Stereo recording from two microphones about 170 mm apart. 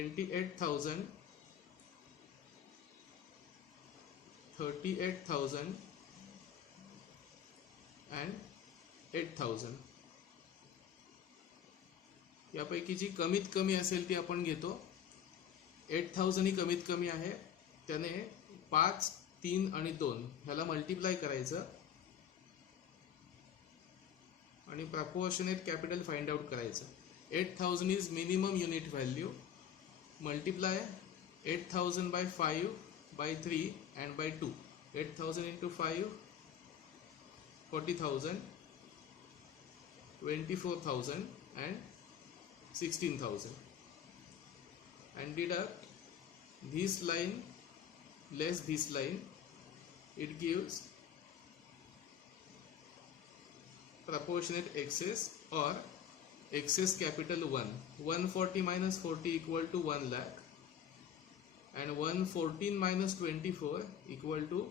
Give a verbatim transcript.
twenty-eight thousand, thirty-eight thousand and eight thousand. यापैकी जी कमीत कमी असेल ती आपण घेतो. एट थाउजंड ही कमीत कमी आहे, त्याने पाच, तीन आणि दोन ह्याला मल्टिप्लाय करायचं आणि प्रपोर्शनेट कॅपिटल फाइंड आउट करायचं. Eight thousand is minimum unit value. Multiply eight thousand by five by three and by two. eight thousand into five, forty thousand, twenty-four thousand and sixteen thousand, and deduct this line less this line, it gives proportionate excess or excess capital one. one forty minus forty equal to one lakh, and one fourteen minus twenty-four equal to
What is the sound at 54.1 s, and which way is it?
Speech, 55° left (ahead or behind).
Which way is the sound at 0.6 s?
55° left (ahead or behind).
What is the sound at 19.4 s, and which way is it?
Speech, 55° left (ahead or behind).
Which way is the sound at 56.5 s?
55° left (ahead or behind).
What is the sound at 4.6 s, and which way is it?
Speech, 55° left (ahead or behind).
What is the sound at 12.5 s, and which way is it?
Speech, 55° left (ahead or behind).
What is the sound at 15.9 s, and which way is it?
A man's voice, 60° left (ahead or behind).